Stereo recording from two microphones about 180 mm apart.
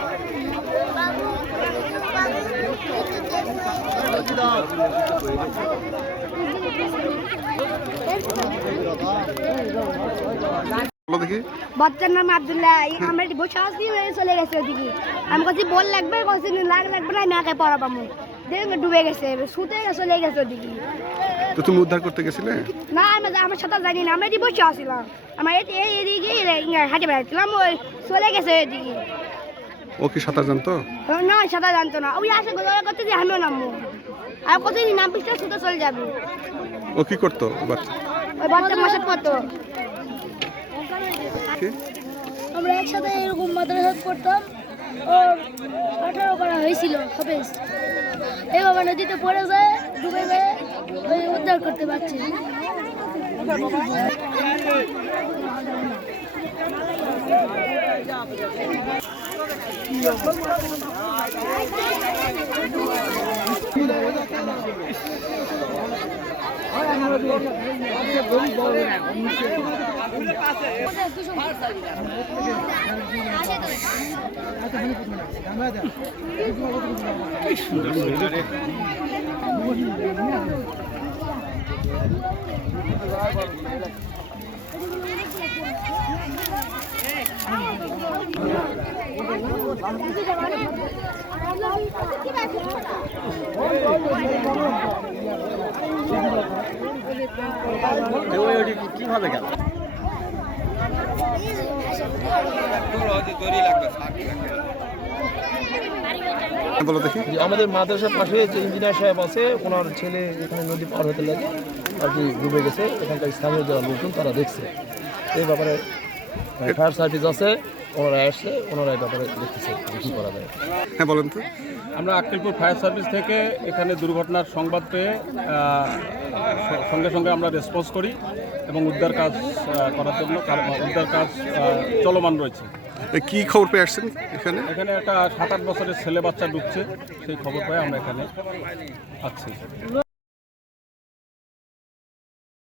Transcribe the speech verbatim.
বাচ্চার নাম আব্দুল্লাহ। আমরা একটু বসে আসি চলে গেছে ওদিকে। আমি কাছে বল লাগবে লাগ লাগবে না নাকে পড়াবো দেখে ডুবে গেছে শুতে চলে গেছে ওদিকে। তো তুমি উদ্ধার করতে গেছিলে? না আমি আমার সাথে জানি না, আমরা এটি বসে আসছিলাম। আমার এই এদিকে হাঁটে বেড়াচ্ছিলাম, ওই চলে গেছে এদিকে। ও কি সাঁতার জানতো? না সাঁতার জানতো না। ওই আসে গোলা করতে যে আমিও নামবো আর কতদিন নাম পিছটা শুতে চলে যাবে। ও কি করতো? বাচ্চা ওই বাচ্চা মাসাত পড়তো। আমরা একসাথে এরকম মাদ্রাসা পড়তাম। ওর আঠারো করা হয়েছিল হাফেজ। এইভাবে নদীতে পড়ে যায়, ডুবে যায়, ওই উদ্ধার করতে পারছি। কিভাবে গেল? আমাদের মাদ্রাসার পাশে যে ইঞ্জিনিয়ার সাহেব আছে, ওনার ছেলে এখানে নদী পার হতে লাগে আর কি ডুবে গেছে। এখানকার স্থানীয় যারা লোকজন তারা দেখছে। এই ব্যাপারে ফায়ার সার্ভিস আছে, ওনারা আসছে, ওনারা এই ব্যাপারে দেখতেছে কী করা যায়। হ্যাঁ বলেন তো। আমরা আক্কেলপুর ফায়ার সার্ভিস থেকে এখানে দুর্ঘটনার সংবাদ পেয়ে সঙ্গে সঙ্গে আমরা রেসপন্স করি এবং উদ্ধার কাজ করার জন্য উদ্ধার কাজ চলমান রয়েছে। কি খবর পেয়ে আসছেন এখানে? এখানে একটা সাত আট বছরের ছেলে বাচ্চা ডুবছে, সেই খবর পেয়ে আমরা এখানে আছি।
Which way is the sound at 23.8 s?
10° left (ahead or behind).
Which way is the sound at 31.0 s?
15° left (ahead or behind).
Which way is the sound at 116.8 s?
25° left (ahead or behind).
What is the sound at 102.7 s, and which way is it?
Speech, 25° left (ahead or behind).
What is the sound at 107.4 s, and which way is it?
Speech, 25° left (ahead or behind).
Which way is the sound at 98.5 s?
20° left (ahead or behind).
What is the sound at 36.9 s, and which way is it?
Speech, centre (ahead or behind).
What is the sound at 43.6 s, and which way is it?
Speech, 5° left (ahead or behind).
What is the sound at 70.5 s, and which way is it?
Speech, 50° left (ahead or behind).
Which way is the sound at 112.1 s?
40° left (ahead or behind).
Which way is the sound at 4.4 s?
25° right (ahead or behind).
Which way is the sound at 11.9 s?
35° left (ahead or behind).